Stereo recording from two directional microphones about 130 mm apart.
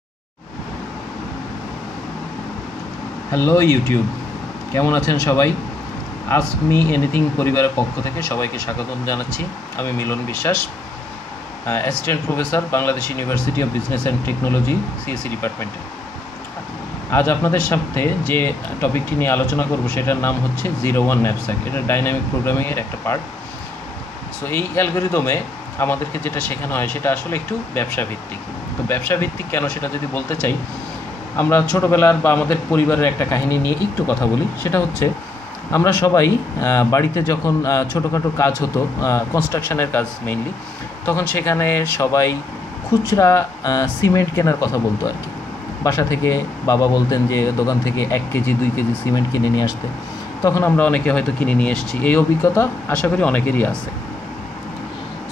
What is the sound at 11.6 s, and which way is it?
Speech, 20° left (ahead or behind).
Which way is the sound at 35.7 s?
25° left (ahead or behind).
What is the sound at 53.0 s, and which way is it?
Speech, 10° left (ahead or behind).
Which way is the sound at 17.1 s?
20° left (ahead or behind).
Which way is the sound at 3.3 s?
20° left (ahead or behind).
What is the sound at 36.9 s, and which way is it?
Speech, 25° left (ahead or behind).